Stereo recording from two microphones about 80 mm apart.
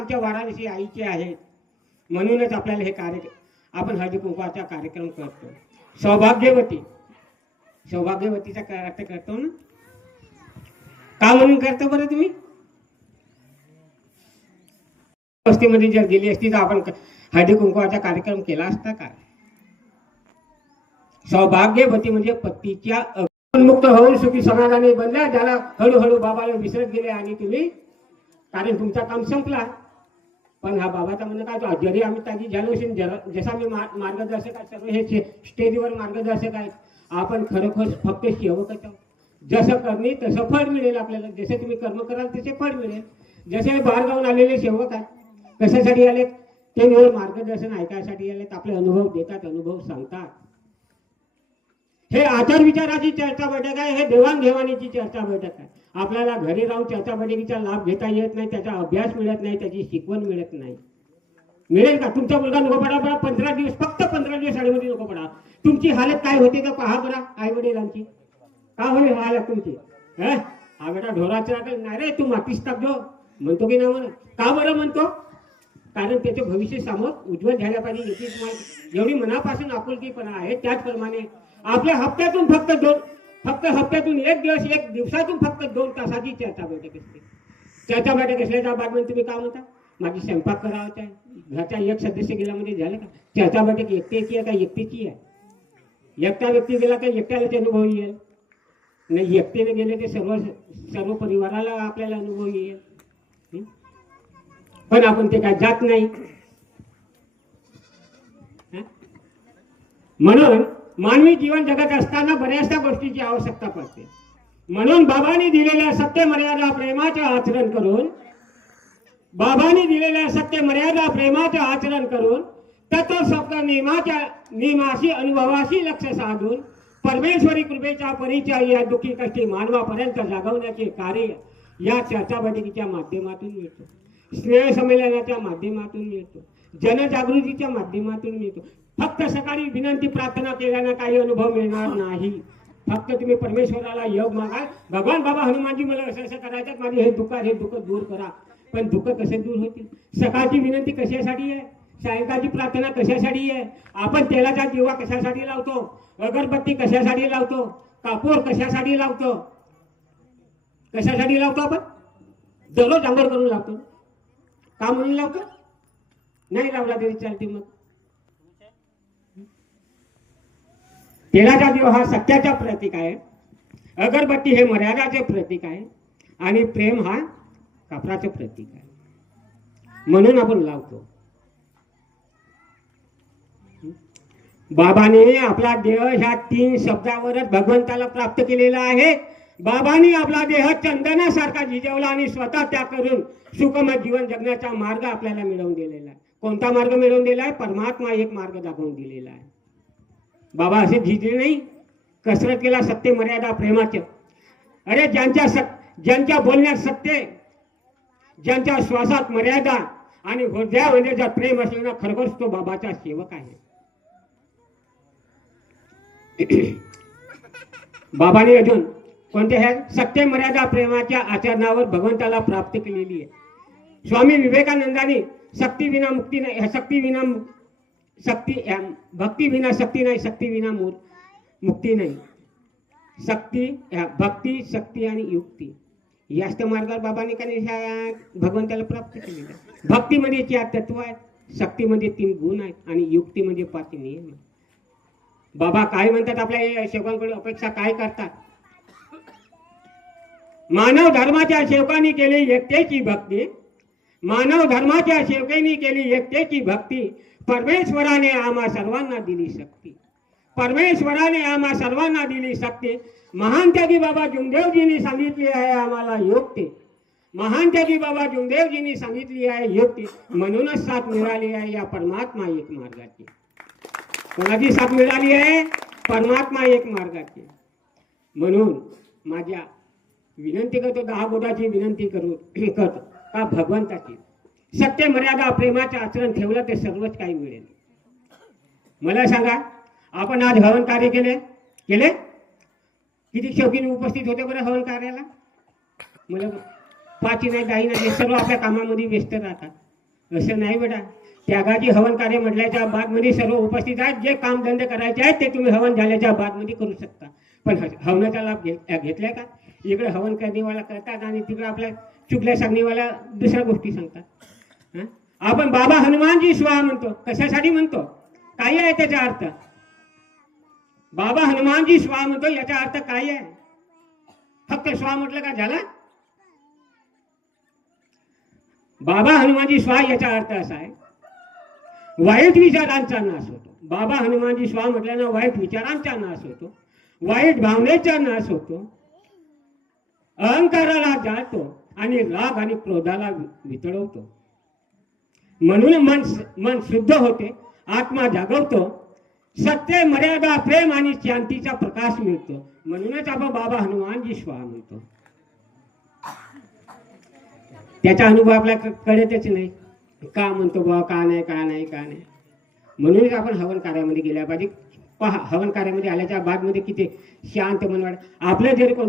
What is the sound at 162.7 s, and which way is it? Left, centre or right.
A man's voice, centre.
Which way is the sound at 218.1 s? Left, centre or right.
Centre.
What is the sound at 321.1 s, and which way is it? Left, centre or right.
A man's voice, centre.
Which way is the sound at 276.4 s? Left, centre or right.
Centre.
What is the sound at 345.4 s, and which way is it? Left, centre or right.
A man's voice, centre.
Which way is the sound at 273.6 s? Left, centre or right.
Centre.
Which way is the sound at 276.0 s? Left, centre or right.
Centre.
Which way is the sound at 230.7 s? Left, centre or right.
Centre.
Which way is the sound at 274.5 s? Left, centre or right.
Centre.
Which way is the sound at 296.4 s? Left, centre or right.
Right.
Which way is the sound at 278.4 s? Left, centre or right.
Centre.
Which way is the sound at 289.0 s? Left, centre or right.
Centre.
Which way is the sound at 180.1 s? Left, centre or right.
Centre.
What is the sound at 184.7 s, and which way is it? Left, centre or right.
A man's voice, centre.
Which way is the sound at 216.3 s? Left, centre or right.
Centre.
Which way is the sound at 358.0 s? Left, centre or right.
Centre.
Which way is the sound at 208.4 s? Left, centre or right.
Centre.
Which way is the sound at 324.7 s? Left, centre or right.
Centre.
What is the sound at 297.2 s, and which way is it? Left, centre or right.
A man's voice, centre.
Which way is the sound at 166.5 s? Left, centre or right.
Centre.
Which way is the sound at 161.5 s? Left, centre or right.
Centre.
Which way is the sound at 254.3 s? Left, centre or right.
Centre.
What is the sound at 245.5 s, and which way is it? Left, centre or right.
Speech, centre.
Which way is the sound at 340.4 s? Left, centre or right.
Centre.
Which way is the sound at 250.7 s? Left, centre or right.
Centre.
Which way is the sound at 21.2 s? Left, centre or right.
Centre.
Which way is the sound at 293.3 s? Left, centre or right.
Centre.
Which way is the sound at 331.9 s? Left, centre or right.
Centre.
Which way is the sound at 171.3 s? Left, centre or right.
Centre.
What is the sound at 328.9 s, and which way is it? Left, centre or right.
A man's voice, centre.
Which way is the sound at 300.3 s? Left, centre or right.
Centre.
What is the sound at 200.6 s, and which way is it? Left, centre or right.
A man's voice, centre.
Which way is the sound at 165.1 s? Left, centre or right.
Centre.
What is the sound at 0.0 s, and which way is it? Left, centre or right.
A man's voice, centre.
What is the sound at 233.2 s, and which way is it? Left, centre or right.
Speech, centre.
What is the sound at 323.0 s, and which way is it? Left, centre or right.
A woman's voice, centre.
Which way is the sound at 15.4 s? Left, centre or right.
Centre.